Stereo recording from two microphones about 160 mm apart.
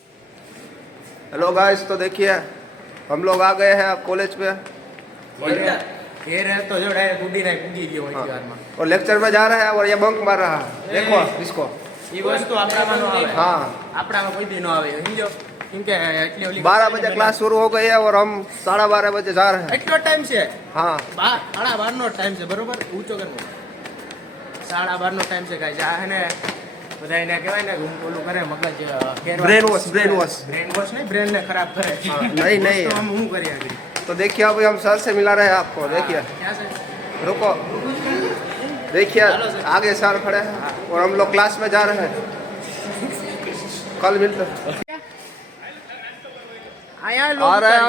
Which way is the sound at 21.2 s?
30° right (ahead or behind).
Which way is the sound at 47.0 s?
15° right (ahead or behind).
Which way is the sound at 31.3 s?
15° right (ahead or behind).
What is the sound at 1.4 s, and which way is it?
A man's voice, 15° right (ahead or behind).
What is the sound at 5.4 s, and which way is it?
A man's voice, 20° right (ahead or behind).